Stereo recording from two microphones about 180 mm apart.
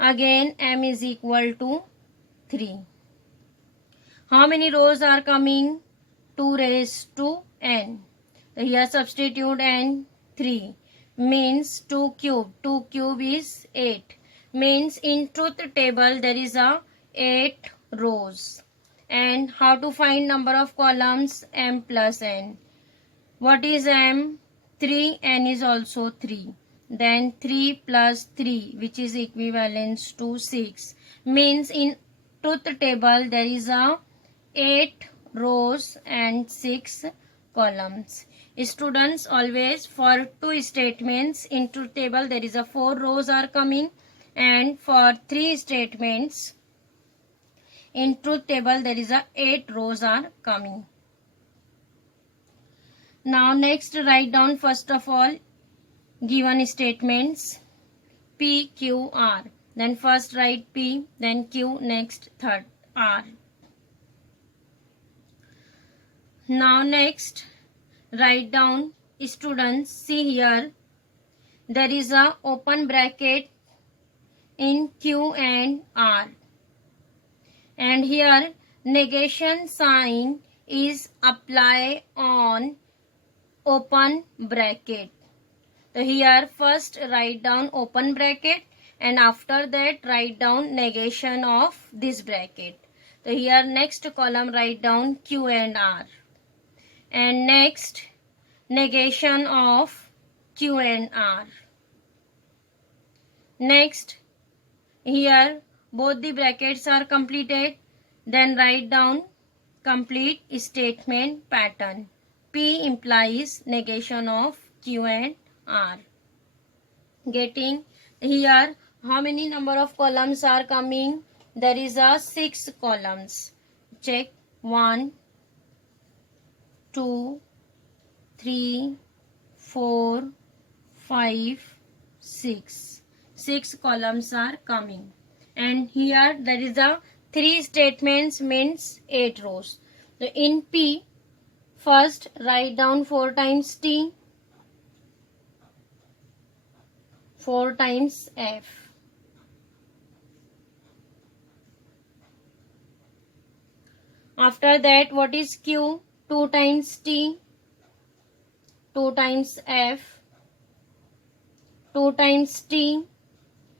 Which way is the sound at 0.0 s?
55° left (ahead or behind).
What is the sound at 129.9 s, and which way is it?
Speech, 65° left (ahead or behind).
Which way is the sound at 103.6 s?
60° left (ahead or behind).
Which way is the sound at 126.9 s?
45° left (ahead or behind).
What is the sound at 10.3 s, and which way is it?
A woman's voice, 55° left (ahead or behind).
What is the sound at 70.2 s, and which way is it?
A woman's voice, 70° left (ahead or behind).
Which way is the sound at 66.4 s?
75° left (ahead or behind).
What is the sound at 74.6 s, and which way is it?
A woman's voice, 55° left (ahead or behind).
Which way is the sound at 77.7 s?
60° left (ahead or behind).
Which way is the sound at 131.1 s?
55° left (ahead or behind).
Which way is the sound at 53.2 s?
50° left (ahead or behind).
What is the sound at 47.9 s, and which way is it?
A woman's voice, 50° left (ahead or behind).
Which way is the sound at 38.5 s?
65° left (ahead or behind).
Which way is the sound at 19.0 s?
60° left (ahead or behind).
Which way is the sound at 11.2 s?
60° left (ahead or behind).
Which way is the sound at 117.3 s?
60° left (ahead or behind).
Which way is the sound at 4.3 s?
65° left (ahead or behind).